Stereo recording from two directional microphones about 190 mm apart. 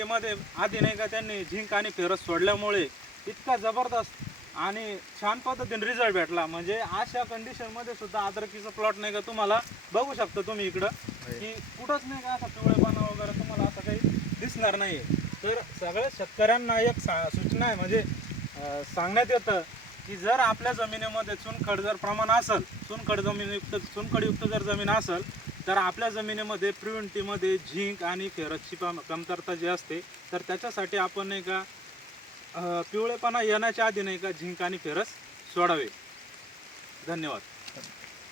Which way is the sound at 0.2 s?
10° right (ahead or behind).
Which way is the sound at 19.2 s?
25° left (ahead or behind).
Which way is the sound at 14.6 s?
45° left (ahead or behind).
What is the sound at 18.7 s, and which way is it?
Speech, 25° left (ahead or behind).